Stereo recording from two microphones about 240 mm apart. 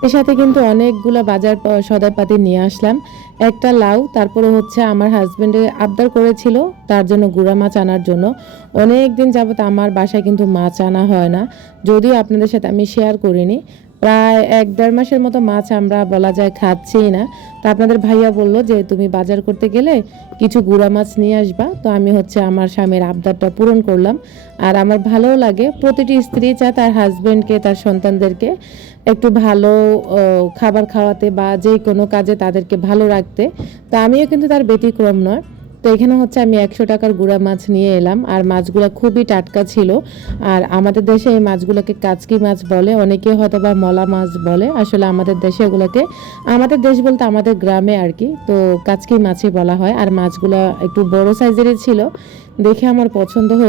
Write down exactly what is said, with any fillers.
এর সাথে কিন্তু অনেকগুলো বাজার সদাইপাতি নিয়ে আসলাম। একটা লাউ, তারপরে হচ্ছে আমার হাজবেন্ডে আবদার করেছিল তার জন্য গুঁড়া মাছ আনার জন্য। অনেক দিন যাবত আমার বাসায় কিন্তু মাছ আনা হয় না, যদিও আপনাদের সাথে আমি শেয়ার করিনি। প্রায় এক দেড় মাসের মতো মাছ আমরা বলা যায় খাচ্ছিই না। তো আপনাদের ভাইয়া বলল যে তুমি বাজার করতে গেলে কিছু গুঁড়া মাছ নিয়ে আসবা। তো আমি হচ্ছে আমার স্বামীর আবদারটা পূরণ করলাম। আর আমার ভালোও লাগে, প্রতিটি স্ত্রী চায় তার হাজব্যান্ডকে, তার সন্তানদেরকে একটু ভালো খাবার খাওয়াতে বা যে কোনো কাজে তাদেরকে ভালো রাখতে। তো আমিও কিন্তু তার ব্যতিক্রম নয়। তো এখানে হচ্ছে আমি একশো টাকার গুঁড়া মাছ নিয়ে এলাম, আর মাছগুলো খুবই টাটকা ছিল। আর আমাদের দেশে এই মাছগুলোকে কাচকি মাছ বলে, অনেকে হয়তো বা মলা মাছ বলে, আসলে আমাদের দেশে এগুলোকে, আমাদের দেশ বলতে আমাদের গ্রামে আর কি, তো কাচকি মাছই বলা হয়। আর মাছগুলো একটু বড় সাইজেরই ছিল, দেখে আমার পছন্দ হয়ে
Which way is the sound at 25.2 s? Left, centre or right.
Right.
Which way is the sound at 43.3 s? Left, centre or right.
Right.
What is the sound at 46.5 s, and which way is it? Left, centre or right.
Speech, right.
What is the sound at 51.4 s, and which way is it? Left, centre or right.
A woman's voice, right.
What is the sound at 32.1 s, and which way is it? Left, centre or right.
A woman's voice, right.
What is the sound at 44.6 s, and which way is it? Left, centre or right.
Speech, right.